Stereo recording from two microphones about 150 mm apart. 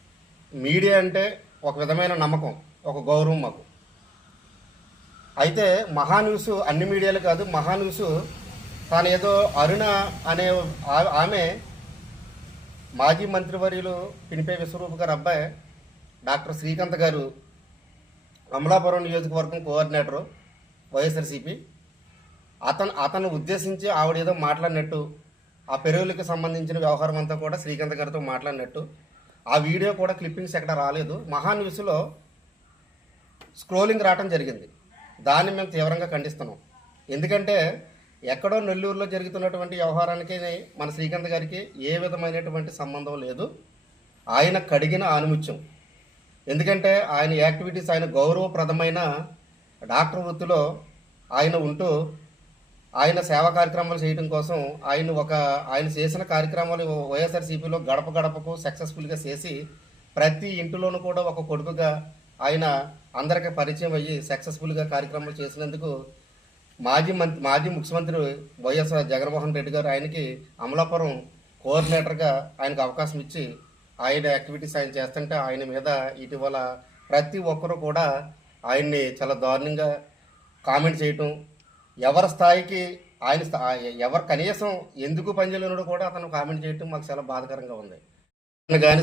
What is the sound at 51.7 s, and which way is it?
A man's voice, 25° right (ahead or behind).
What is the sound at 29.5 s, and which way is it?
A man's voice, 25° right (ahead or behind).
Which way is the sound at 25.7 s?
30° right (ahead or behind).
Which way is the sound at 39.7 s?
25° right (ahead or behind).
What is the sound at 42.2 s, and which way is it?
A man's voice, 25° right (ahead or behind).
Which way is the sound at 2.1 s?
10° right (ahead or behind).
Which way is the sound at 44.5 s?
25° right (ahead or behind).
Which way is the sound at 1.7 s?
35° right (ahead or behind).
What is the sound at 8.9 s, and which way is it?
A man's voice, 25° right (ahead or behind).